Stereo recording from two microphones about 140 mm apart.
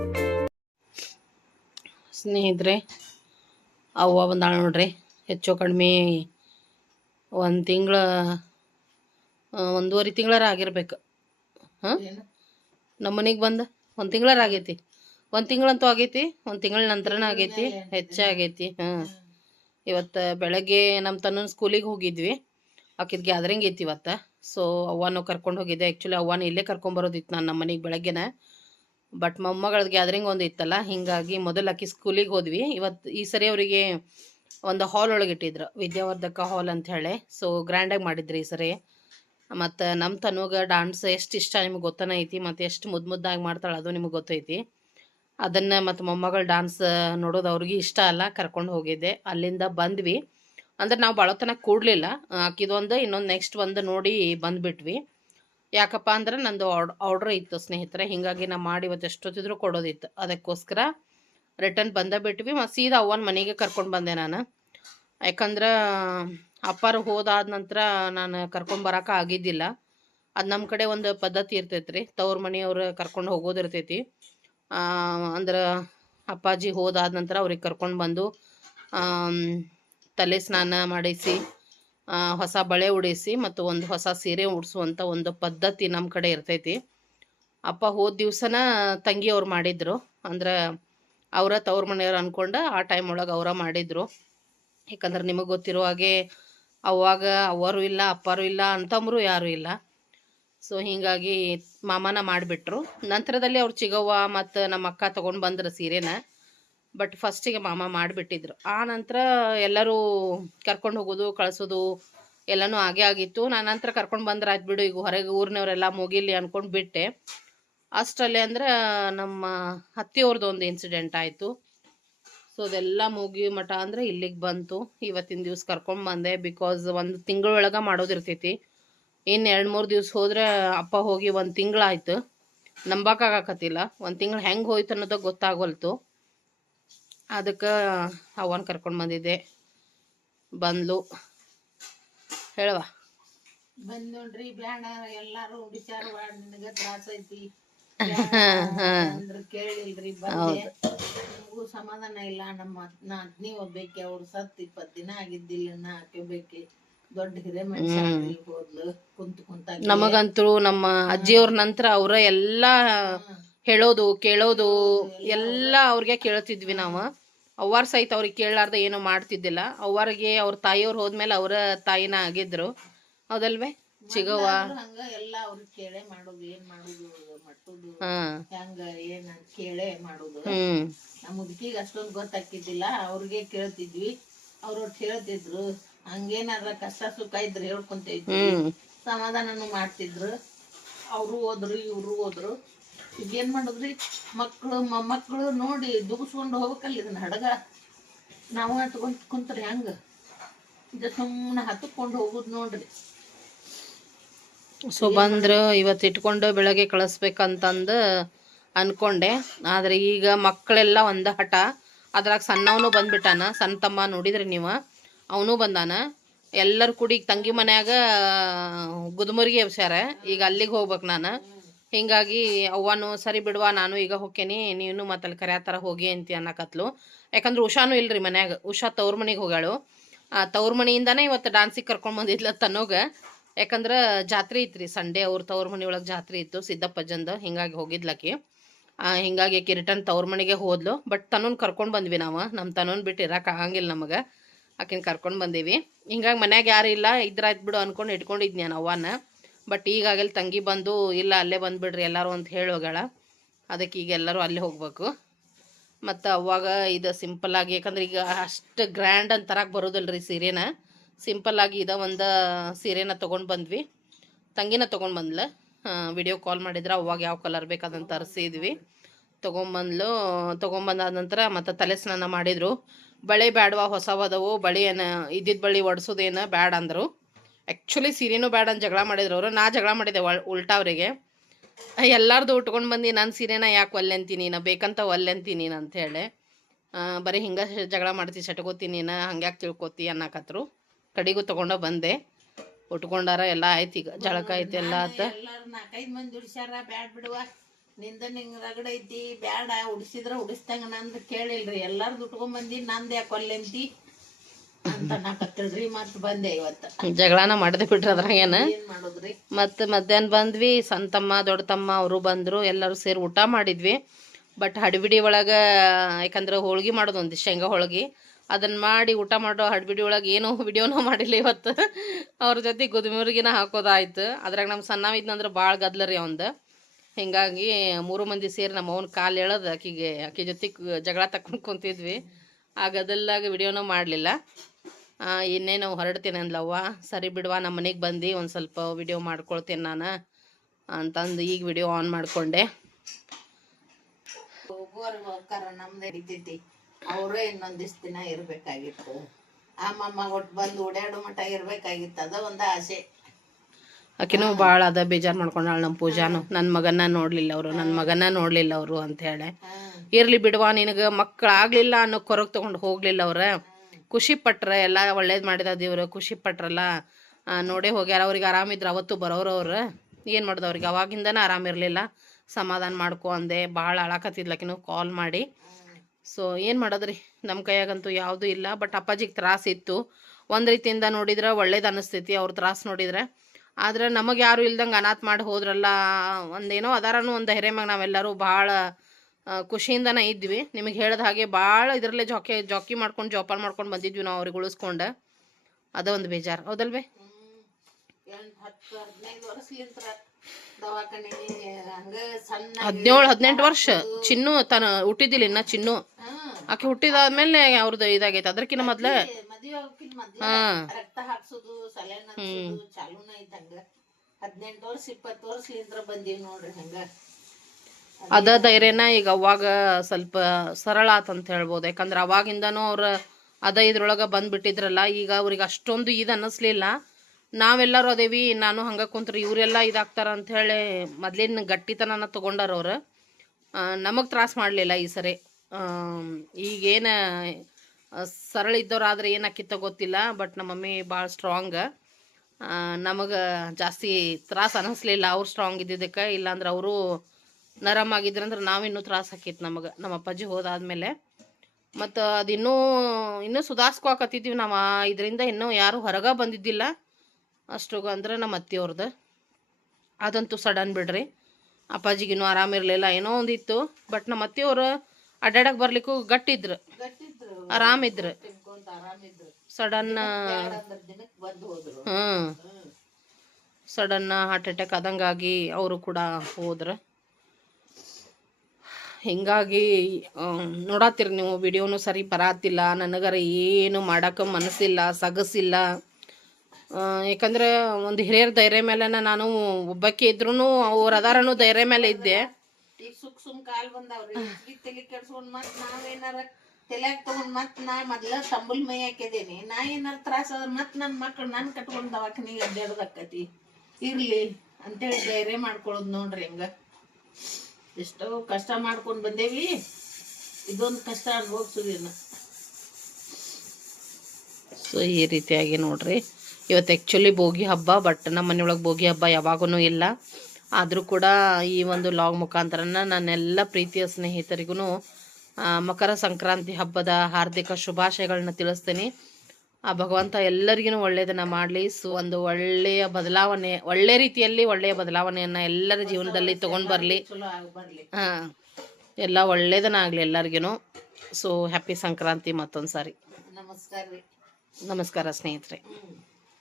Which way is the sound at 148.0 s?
20° right (ahead or behind).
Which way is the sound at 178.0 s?
20° right (ahead or behind).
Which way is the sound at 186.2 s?
5° left (ahead or behind).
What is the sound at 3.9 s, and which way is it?
Speech, 10° right (ahead or behind).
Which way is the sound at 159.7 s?
20° right (ahead or behind).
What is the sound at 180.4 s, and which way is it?
Speech, 20° right (ahead or behind).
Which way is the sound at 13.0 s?
15° right (ahead or behind).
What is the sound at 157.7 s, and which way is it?
Speech, 20° right (ahead or behind).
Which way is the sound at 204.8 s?
20° right (ahead or behind).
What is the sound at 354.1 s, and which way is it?
Speech, 15° right (ahead or behind).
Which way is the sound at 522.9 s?
25° right (ahead or behind).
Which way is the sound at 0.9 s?
15° right (ahead or behind).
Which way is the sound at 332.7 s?
30° right (ahead or behind).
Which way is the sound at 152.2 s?
5° left (ahead or behind).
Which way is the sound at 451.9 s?
15° right (ahead or behind).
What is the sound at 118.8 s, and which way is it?
A woman's voice, 15° right (ahead or behind).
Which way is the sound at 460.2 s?
20° right (ahead or behind).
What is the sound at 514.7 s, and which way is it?
Speech, 25° right (ahead or behind).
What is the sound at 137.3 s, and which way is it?
Speech, 20° right (ahead or behind).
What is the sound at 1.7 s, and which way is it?
Whispering, 5° right (ahead or behind).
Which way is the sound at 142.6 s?
15° right (ahead or behind).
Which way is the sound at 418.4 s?
15° right (ahead or behind).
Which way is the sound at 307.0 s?
20° right (ahead or behind).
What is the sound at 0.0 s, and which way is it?
Music, centre (ahead or behind).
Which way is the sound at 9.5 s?
10° right (ahead or behind).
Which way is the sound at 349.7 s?
Centre (ahead or behind).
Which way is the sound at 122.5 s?
35° right (ahead or behind).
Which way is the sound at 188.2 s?
25° right (ahead or behind).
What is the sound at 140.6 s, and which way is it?
Speech, 15° right (ahead or behind).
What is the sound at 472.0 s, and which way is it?
Speech, 20° right (ahead or behind).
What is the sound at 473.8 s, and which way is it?
Speech, 20° right (ahead or behind).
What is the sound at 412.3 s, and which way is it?
Speech, 45° right (ahead or behind).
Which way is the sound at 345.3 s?
Centre (ahead or behind).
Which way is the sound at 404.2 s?
25° right (ahead or behind).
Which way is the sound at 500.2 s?
5° right (ahead or behind).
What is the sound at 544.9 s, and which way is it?
A woman's voice, 15° right (ahead or behind).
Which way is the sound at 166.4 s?
20° right (ahead or behind).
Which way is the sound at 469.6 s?
20° right (ahead or behind).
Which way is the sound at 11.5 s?
15° right (ahead or behind).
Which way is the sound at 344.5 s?
30° right (ahead or behind).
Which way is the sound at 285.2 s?
25° right (ahead or behind).